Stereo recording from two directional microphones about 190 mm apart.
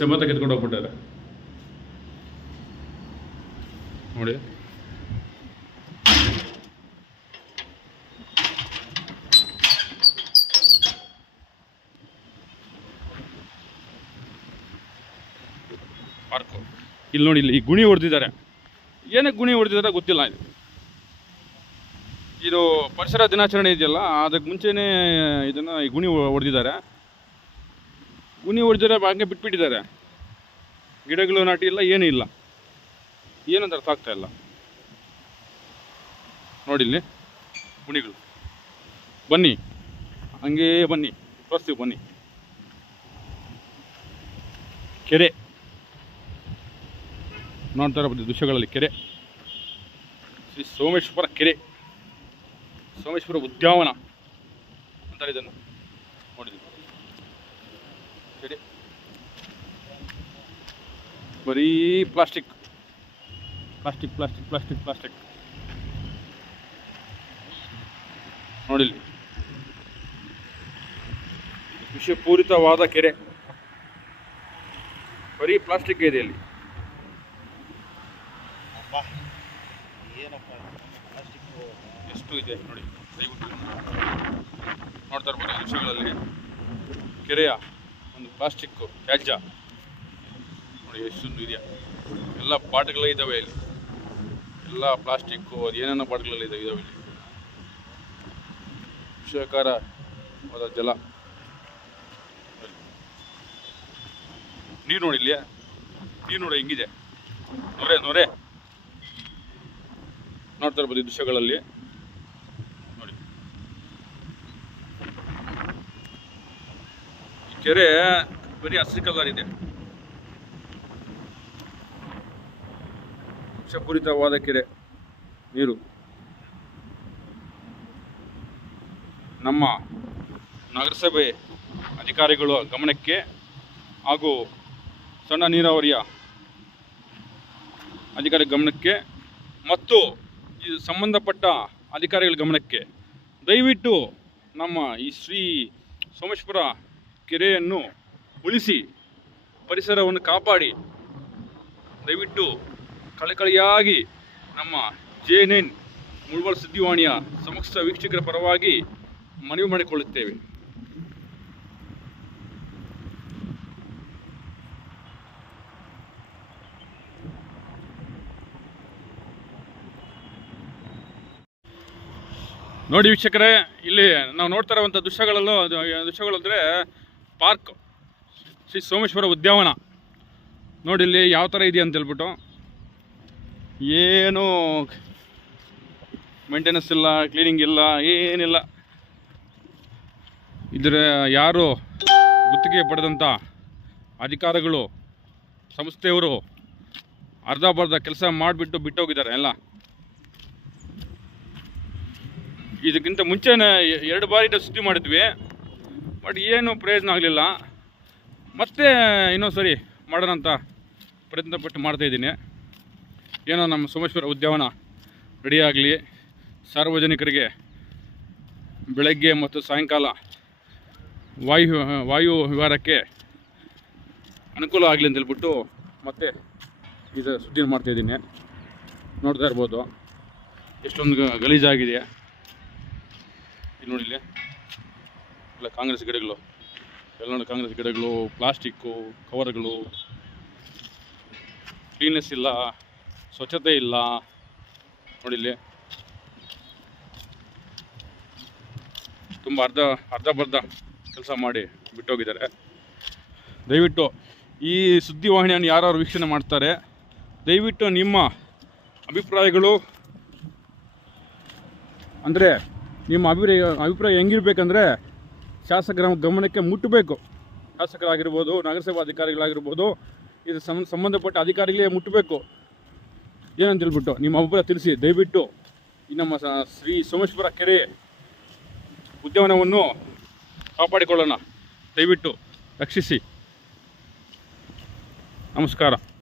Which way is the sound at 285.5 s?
5° left (ahead or behind).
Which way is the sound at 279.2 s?
20° left (ahead or behind).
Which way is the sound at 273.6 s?
25° left (ahead or behind).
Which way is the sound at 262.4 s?
20° left (ahead or behind).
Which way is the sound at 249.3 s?
Centre (ahead or behind).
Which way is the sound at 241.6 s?
Centre (ahead or behind).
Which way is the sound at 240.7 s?
25° right (ahead or behind).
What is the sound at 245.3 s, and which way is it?
Speech, 5° left (ahead or behind).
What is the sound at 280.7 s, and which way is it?
Speech, 10° left (ahead or behind).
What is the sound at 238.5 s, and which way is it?
Speech, 5° left (ahead or behind).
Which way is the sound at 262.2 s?
20° left (ahead or behind).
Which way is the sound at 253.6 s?
Centre (ahead or behind).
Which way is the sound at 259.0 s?
15° left (ahead or behind).